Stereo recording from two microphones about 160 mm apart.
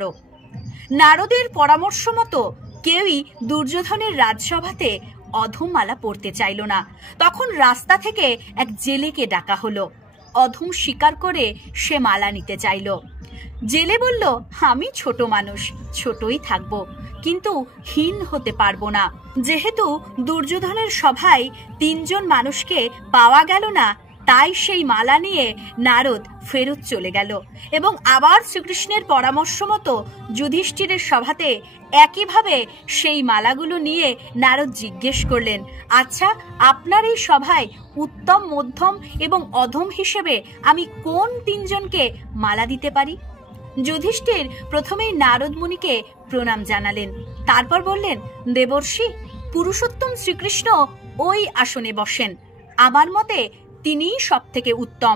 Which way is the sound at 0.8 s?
10° right (ahead or behind).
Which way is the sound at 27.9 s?
15° right (ahead or behind).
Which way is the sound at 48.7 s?
15° right (ahead or behind).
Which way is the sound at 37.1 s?
15° right (ahead or behind).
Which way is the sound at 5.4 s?
15° right (ahead or behind).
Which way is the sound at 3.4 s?
20° right (ahead or behind).